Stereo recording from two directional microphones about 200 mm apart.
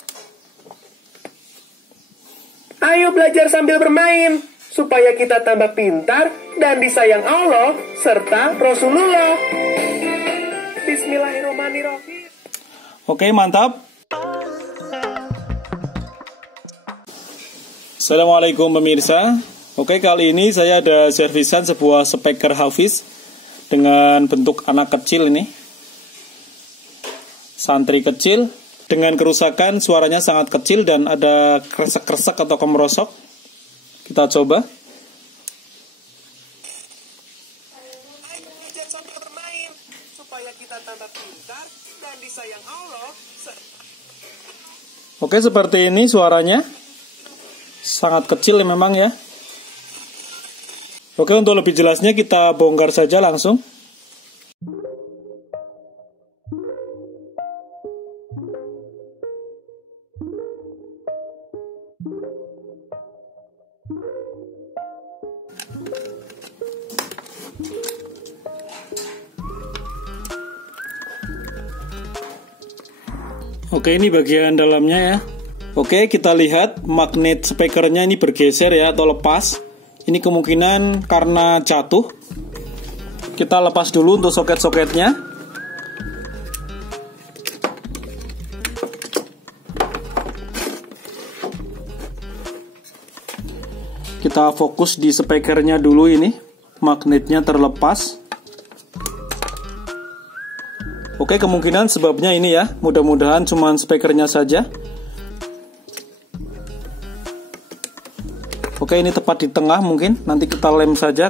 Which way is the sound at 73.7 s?
50° left (ahead or behind).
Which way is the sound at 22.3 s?
35° left (ahead or behind).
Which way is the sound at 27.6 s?
30° left (ahead or behind).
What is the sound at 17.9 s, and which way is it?
Speech, 30° left (ahead or behind).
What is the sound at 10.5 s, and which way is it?
Music, 5° right (ahead or behind).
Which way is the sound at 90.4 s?
Centre (ahead or behind).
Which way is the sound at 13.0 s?
35° left (ahead or behind).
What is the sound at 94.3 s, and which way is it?
Speech, 25° left (ahead or behind).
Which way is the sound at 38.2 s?
30° right (ahead or behind).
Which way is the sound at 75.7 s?
30° left (ahead or behind).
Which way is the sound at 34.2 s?
25° left (ahead or behind).